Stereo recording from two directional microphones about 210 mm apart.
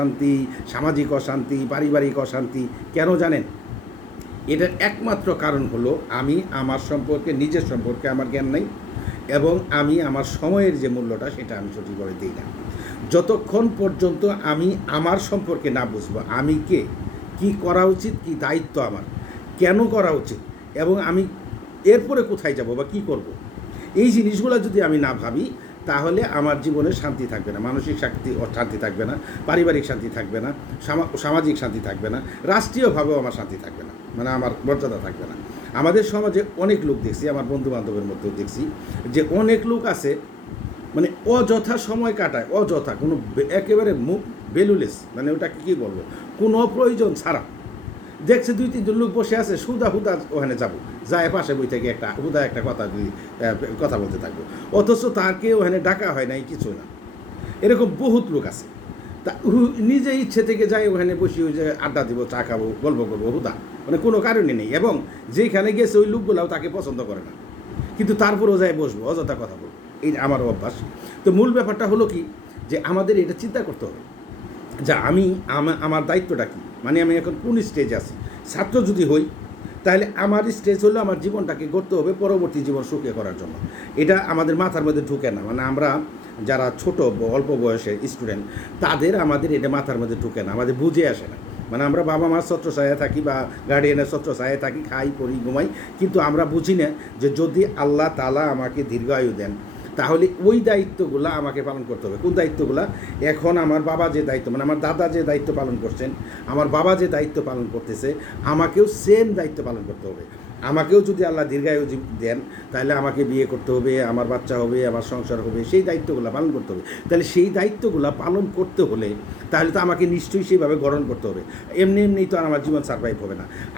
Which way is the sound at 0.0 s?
15° left (ahead or behind).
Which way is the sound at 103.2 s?
20° left (ahead or behind).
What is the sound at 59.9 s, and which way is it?
A man's voice, 20° left (ahead or behind).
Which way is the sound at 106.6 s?
20° left (ahead or behind).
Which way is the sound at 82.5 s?
20° left (ahead or behind).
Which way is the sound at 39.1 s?
20° left (ahead or behind).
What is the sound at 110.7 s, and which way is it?
A man's voice, 20° left (ahead or behind).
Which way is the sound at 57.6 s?
20° left (ahead or behind).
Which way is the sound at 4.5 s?
20° left (ahead or behind).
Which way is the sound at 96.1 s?
20° left (ahead or behind).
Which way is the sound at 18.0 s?
20° left (ahead or behind).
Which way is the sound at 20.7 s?
20° left (ahead or behind).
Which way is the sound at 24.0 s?
20° left (ahead or behind).